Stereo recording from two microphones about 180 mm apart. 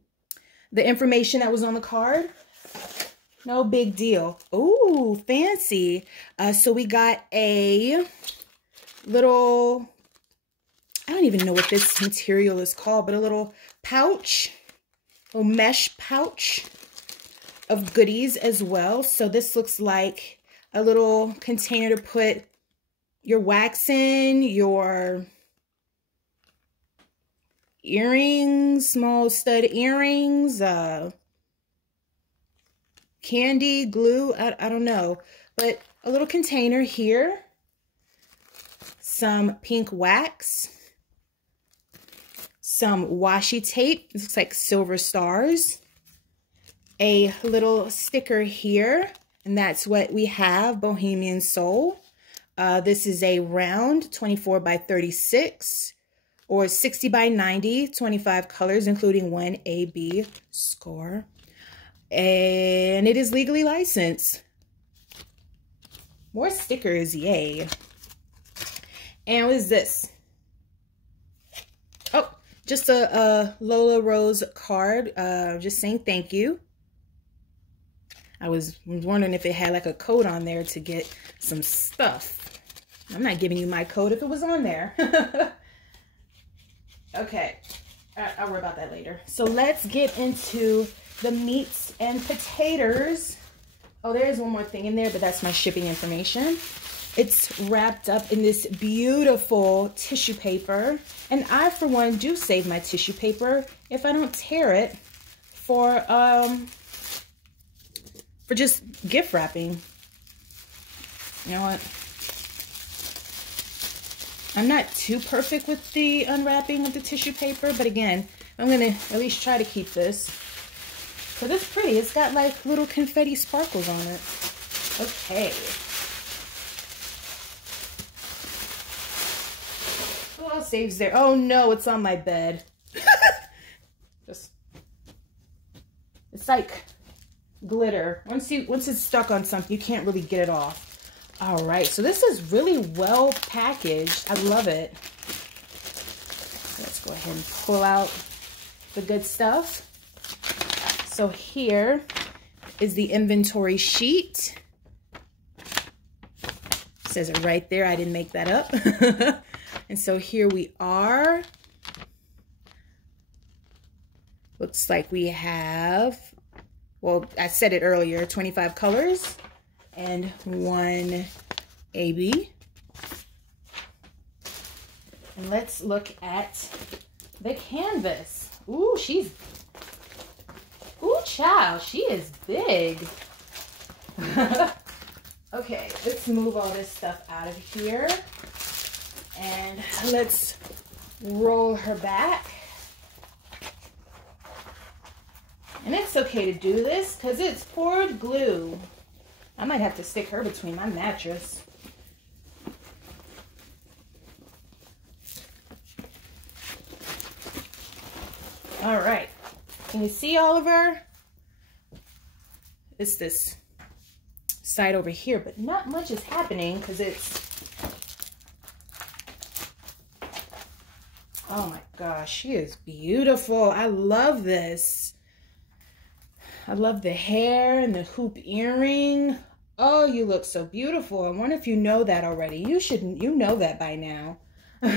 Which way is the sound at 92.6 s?
40° left (ahead or behind).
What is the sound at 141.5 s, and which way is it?
Speech, 50° left (ahead or behind).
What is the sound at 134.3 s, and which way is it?
Speech, 45° left (ahead or behind).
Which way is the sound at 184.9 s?
15° right (ahead or behind).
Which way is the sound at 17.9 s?
60° left (ahead or behind).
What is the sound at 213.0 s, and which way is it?
Speech, 60° left (ahead or behind).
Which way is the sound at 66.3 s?
60° left (ahead or behind).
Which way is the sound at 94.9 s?
50° left (ahead or behind).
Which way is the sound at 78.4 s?
60° left (ahead or behind).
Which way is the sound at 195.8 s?
40° left (ahead or behind).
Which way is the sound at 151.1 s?
35° left (ahead or behind).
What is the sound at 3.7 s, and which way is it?
A woman's voice, 50° left (ahead or behind).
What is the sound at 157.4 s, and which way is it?
Speech, 60° left (ahead or behind).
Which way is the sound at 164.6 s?
55° left (ahead or behind).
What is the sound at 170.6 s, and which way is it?
Speech, 60° left (ahead or behind).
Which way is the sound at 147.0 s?
55° left (ahead or behind).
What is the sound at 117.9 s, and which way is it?
Speech, 65° left (ahead or behind).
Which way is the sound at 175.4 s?
40° left (ahead or behind).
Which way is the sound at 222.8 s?
65° left (ahead or behind).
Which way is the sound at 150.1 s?
25° left (ahead or behind).